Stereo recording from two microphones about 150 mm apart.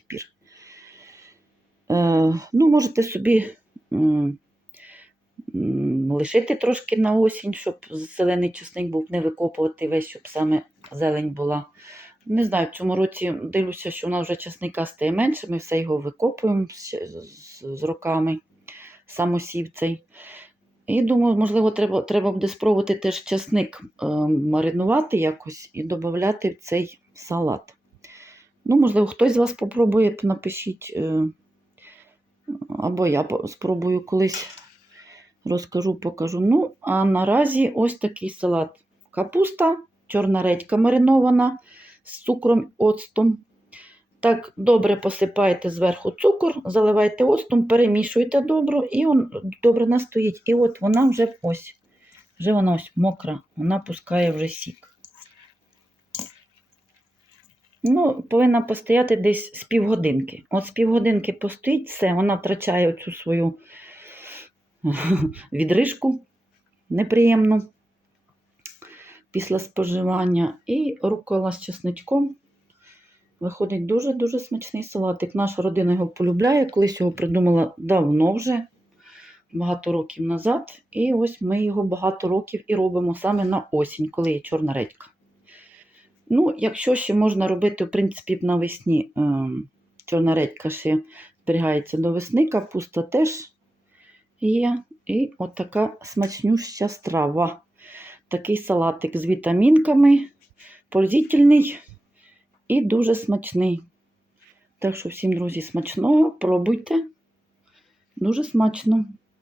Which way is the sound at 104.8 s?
15° right (ahead or behind).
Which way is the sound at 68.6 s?
15° right (ahead or behind).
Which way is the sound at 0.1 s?
20° right (ahead or behind).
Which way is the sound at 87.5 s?
10° right (ahead or behind).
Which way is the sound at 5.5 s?
10° right (ahead or behind).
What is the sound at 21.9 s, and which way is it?
Speech, 5° right (ahead or behind).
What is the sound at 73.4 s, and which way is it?
Speech, 20° right (ahead or behind).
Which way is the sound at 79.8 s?
5° right (ahead or behind).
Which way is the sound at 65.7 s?
10° right (ahead or behind).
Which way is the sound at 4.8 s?
10° right (ahead or behind).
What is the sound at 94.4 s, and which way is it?
Speech, 10° right (ahead or behind).